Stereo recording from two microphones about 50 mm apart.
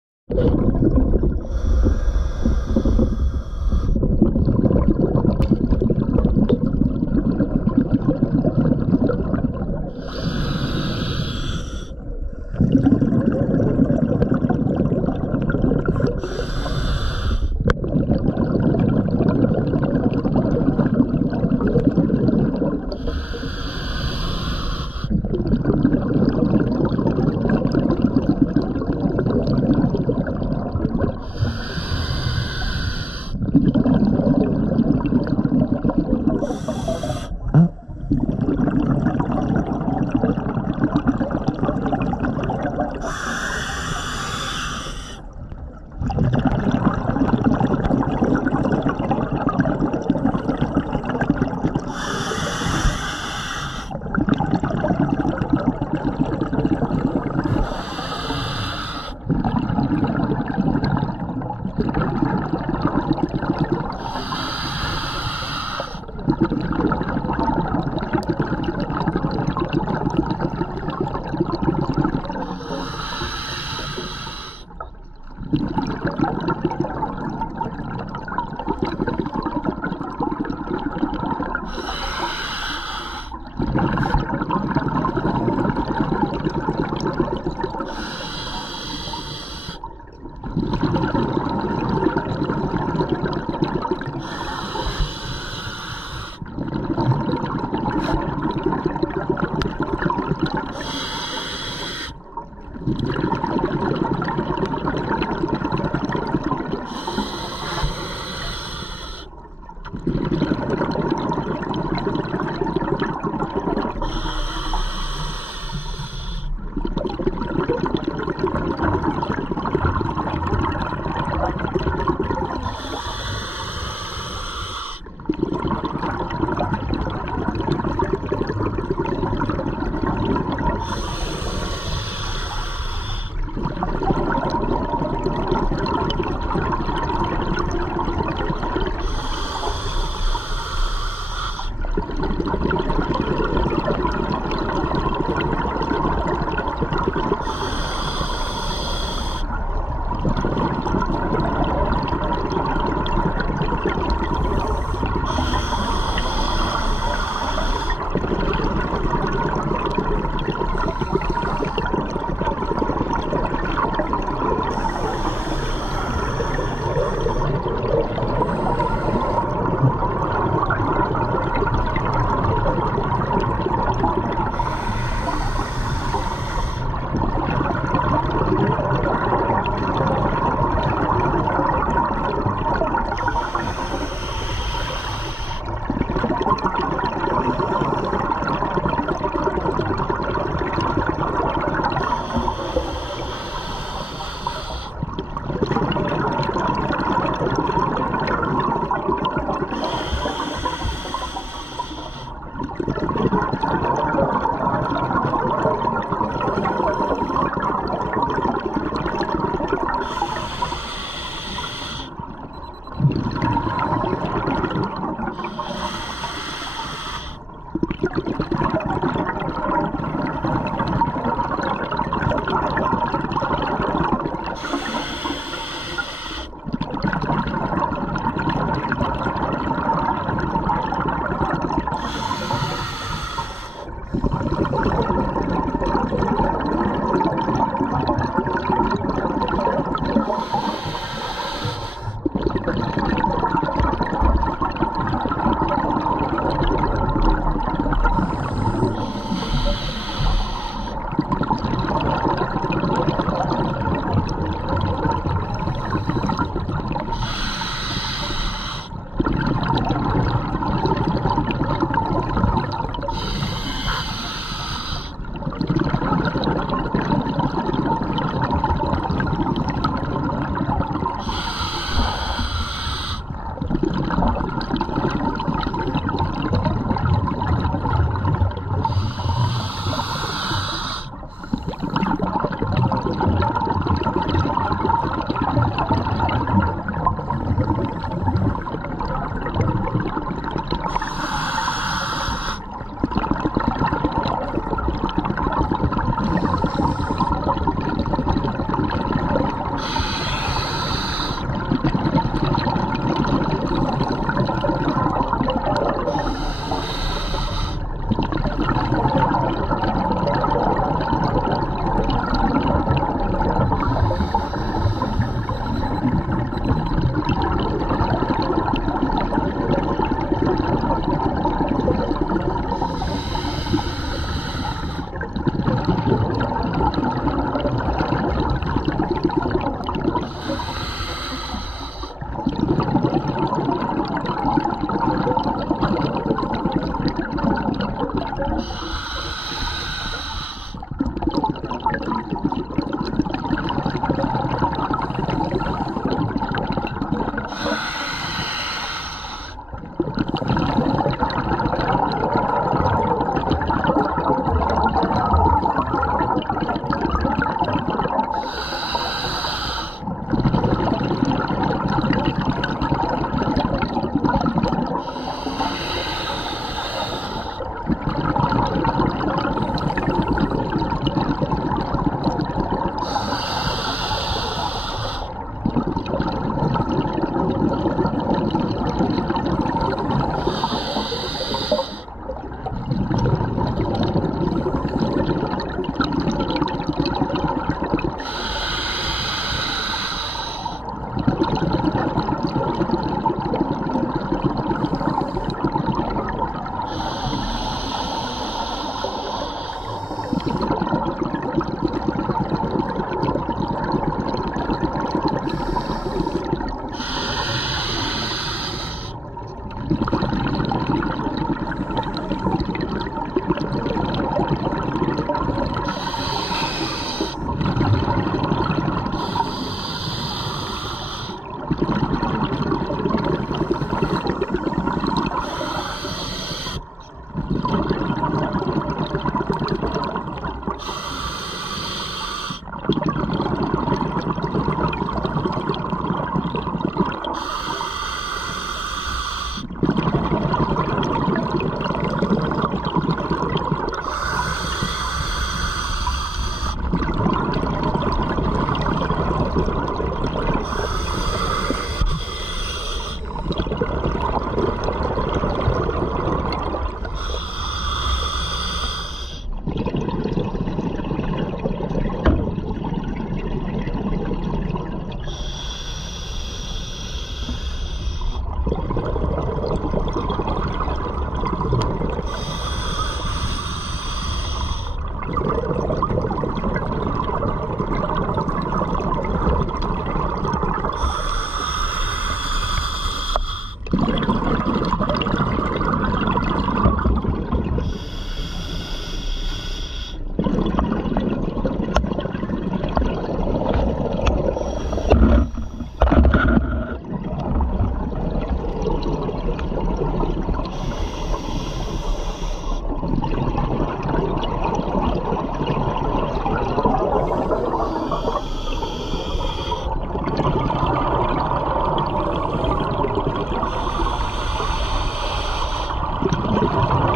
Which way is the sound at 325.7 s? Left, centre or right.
Right.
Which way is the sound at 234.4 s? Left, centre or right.
Right.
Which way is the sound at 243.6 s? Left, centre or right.
Right.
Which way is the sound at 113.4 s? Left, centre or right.
Right.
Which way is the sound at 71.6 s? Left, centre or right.
Right.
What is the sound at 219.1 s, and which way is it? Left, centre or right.
Toilet flush, right.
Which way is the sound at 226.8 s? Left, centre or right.
Right.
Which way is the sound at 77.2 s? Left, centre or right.
Right.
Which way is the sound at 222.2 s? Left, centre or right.
Right.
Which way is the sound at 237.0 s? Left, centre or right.
Right.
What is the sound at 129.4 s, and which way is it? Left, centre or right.
Water, right.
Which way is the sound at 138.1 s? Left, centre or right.
Right.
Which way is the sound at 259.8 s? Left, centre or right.
Right.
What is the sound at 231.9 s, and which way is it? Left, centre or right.
Water, right.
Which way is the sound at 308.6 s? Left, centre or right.
Right.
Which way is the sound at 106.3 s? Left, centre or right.
Right.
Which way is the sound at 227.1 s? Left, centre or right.
Right.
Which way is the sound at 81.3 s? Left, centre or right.
Right.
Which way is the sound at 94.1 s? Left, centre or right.
Right.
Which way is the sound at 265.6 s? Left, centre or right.
Right.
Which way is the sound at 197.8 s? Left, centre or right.
Right.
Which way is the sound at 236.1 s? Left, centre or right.
Right.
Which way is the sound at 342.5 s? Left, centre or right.
Right.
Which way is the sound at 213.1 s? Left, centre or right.
Right.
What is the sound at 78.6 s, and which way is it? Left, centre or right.
Toilet flush, right.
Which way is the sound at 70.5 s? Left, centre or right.
Right.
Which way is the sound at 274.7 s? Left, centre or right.
Right.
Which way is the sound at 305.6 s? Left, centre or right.
Right.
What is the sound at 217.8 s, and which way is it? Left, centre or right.
Toilet flush, right.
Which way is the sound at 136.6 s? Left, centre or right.
Right.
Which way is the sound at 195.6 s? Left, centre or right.
Right.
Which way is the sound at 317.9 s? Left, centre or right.
Right.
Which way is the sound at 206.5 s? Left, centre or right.
Right.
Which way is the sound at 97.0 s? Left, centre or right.
Right.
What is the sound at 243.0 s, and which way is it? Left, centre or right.
Toilet flush, right.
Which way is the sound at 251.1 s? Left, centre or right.
Right.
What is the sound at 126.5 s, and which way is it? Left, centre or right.
Water, right.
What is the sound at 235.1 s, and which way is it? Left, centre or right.
Toilet flush, right.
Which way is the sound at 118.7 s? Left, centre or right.
Right.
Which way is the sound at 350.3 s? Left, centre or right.
Right.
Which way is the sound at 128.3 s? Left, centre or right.
Right.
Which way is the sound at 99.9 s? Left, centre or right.
Right.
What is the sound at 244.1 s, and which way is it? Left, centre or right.
Toilet flush, right.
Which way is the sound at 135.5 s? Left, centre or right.
Right.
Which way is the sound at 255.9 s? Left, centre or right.
Right.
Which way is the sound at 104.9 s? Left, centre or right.
Right.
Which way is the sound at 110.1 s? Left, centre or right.
Right.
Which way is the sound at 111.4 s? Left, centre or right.
Right.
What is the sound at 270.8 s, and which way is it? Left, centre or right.
Snort, right.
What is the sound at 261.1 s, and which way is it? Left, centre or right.
Water, right.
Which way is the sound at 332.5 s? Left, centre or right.
Right.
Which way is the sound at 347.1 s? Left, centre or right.
Right.